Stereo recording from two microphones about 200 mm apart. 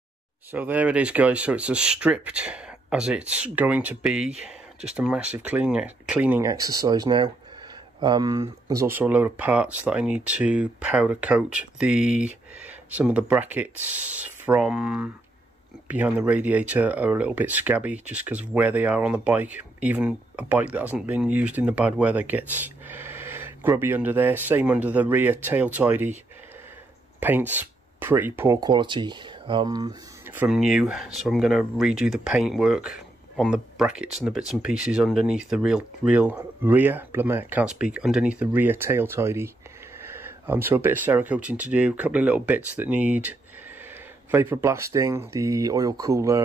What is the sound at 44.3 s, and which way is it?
Speech, 10° right (ahead or behind).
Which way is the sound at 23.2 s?
10° right (ahead or behind).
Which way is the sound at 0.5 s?
10° right (ahead or behind).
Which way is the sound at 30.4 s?
5° right (ahead or behind).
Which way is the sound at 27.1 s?
10° right (ahead or behind).